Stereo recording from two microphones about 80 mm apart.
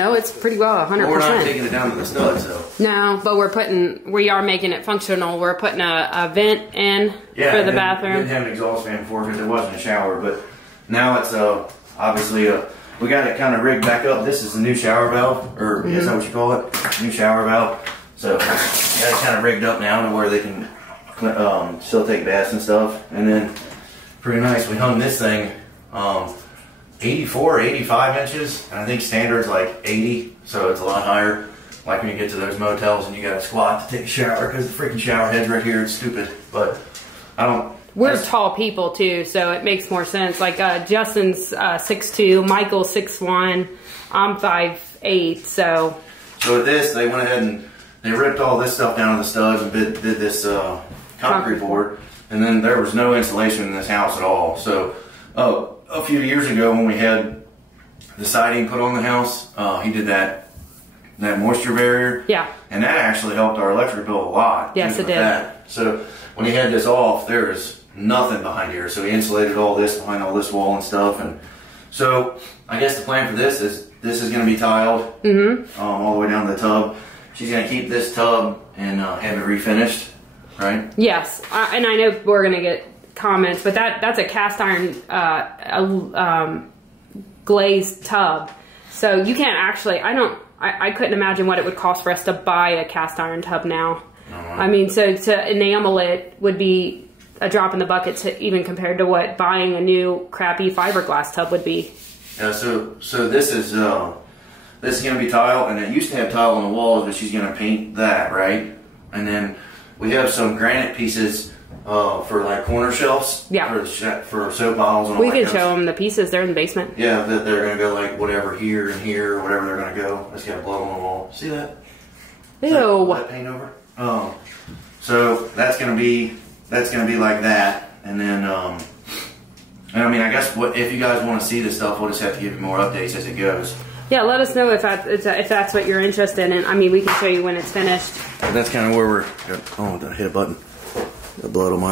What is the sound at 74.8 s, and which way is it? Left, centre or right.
A woman's voice, right.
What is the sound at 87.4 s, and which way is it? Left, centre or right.
A woman's voice, centre.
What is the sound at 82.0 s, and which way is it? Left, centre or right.
A woman's voice, right.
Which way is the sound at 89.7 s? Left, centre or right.
Right.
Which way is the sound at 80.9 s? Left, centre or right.
Centre.